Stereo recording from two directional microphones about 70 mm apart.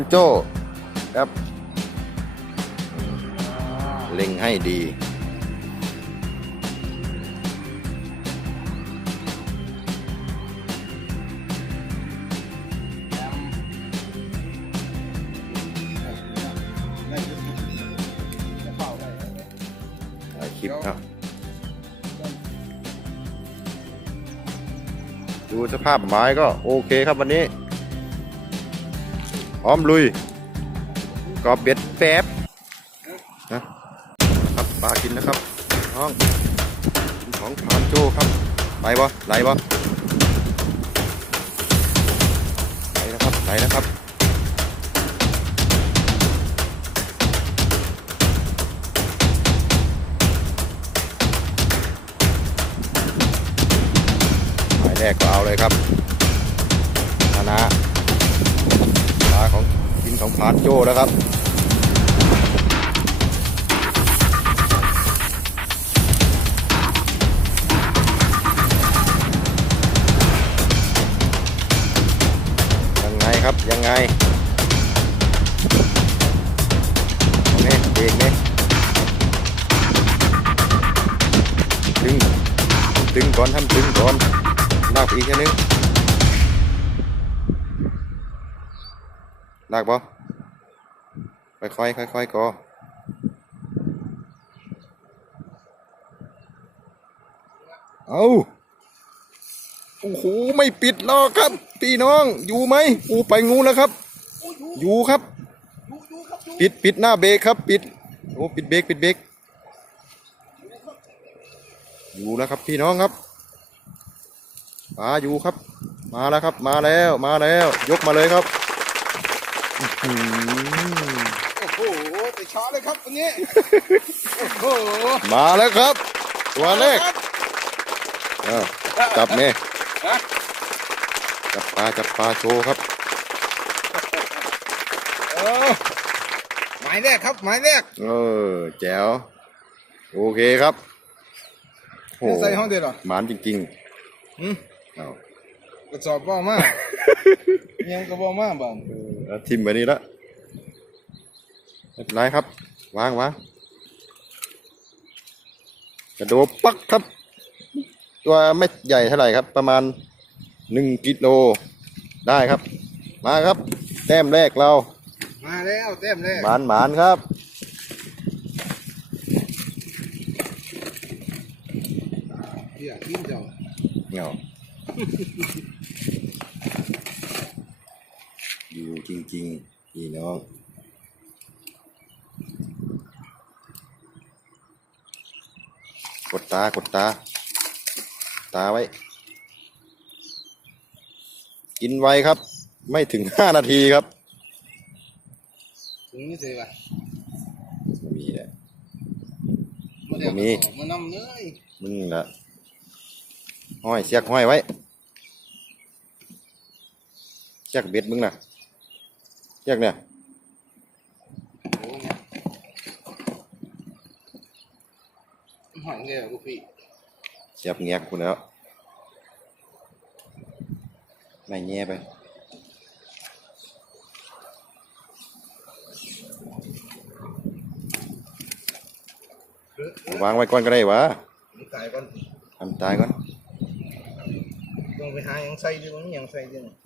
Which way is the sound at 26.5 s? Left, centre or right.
Centre.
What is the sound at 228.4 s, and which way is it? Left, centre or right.
Water, left.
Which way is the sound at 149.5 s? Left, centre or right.
Centre.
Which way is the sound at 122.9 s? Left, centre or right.
Left.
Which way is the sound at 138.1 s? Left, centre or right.
Right.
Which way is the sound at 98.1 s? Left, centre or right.
Centre.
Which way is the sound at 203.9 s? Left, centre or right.
Centre.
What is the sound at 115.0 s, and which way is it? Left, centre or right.
Speech, centre.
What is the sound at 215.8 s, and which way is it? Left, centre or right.
Speech, centre.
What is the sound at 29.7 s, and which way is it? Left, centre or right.
Speech, centre.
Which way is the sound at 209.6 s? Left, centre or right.
Centre.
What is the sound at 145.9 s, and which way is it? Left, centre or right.
Speech, left.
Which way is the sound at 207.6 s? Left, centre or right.
Centre.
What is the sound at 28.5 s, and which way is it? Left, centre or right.
Music, centre.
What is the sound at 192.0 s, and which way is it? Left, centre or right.
Speech, centre.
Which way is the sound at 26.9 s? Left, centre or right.
Centre.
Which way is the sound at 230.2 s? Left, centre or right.
Left.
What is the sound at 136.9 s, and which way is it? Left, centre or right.
Speech, left.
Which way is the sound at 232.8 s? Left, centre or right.
Left.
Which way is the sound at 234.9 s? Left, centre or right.
Centre.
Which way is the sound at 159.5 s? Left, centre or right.
Left.